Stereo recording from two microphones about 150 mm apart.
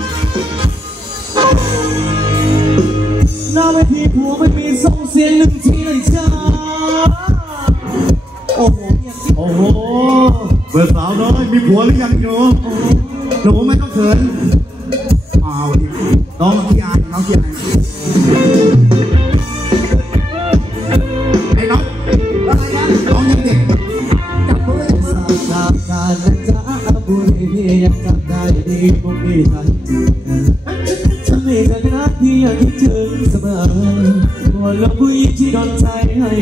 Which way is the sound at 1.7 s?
40° right (ahead or behind).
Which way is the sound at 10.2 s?
35° right (ahead or behind).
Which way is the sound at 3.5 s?
35° right (ahead or behind).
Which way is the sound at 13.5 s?
35° right (ahead or behind).